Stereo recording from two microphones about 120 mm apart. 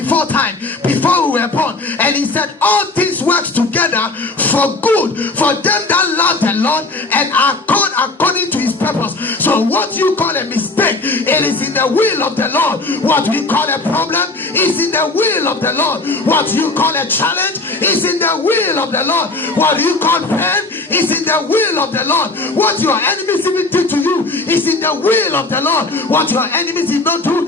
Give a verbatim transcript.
before time, before we were born. And he said, all things work together for good for them that love the Lord and are called according to his purpose. So what you call a mistake, it is in the will of the Lord. What we call a problem is in the will of the Lord. What you call a challenge is in the will of the Lord. What you call pain is in the will of the Lord. What your enemies even did to you is in the will of the Lord. What your enemies did not do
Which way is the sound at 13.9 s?
15° left (ahead or behind).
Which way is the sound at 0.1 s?
15° left (ahead or behind).